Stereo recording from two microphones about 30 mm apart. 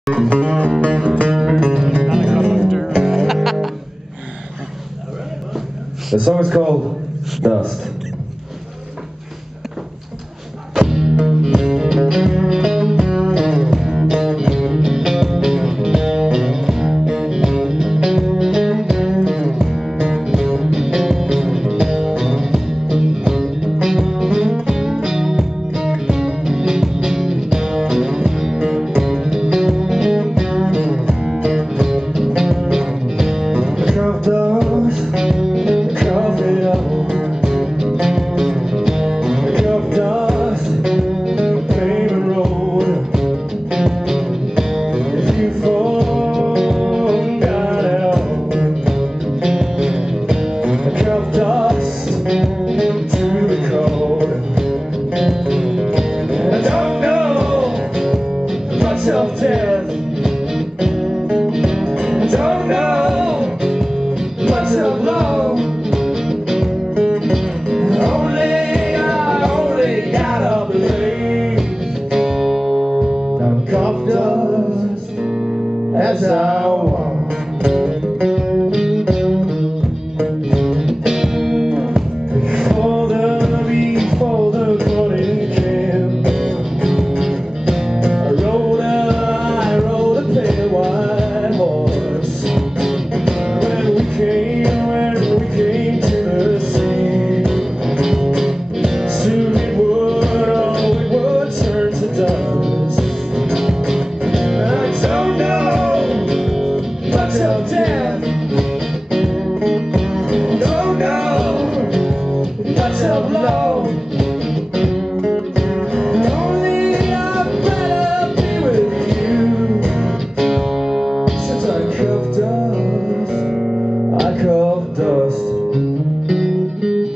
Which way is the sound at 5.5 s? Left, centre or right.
Centre.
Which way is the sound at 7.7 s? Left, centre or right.
Centre.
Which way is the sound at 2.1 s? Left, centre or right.
Centre.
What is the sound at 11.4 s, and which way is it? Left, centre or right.
Music, centre.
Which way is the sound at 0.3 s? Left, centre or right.
Right.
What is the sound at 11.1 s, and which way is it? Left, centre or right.
Music, right.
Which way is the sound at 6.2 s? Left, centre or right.
Centre.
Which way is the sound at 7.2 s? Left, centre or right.
Centre.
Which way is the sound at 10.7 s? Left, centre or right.
Centre.